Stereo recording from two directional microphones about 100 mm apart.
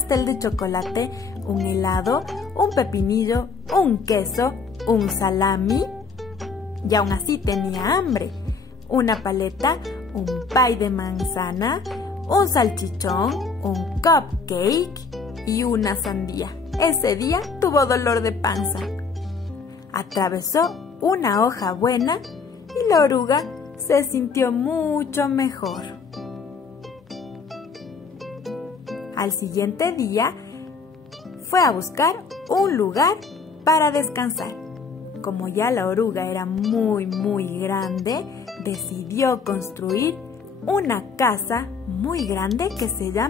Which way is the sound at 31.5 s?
35° left (ahead or behind).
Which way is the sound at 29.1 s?
35° left (ahead or behind).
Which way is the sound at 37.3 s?
25° left (ahead or behind).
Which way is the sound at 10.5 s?
35° left (ahead or behind).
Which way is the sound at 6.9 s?
40° left (ahead or behind).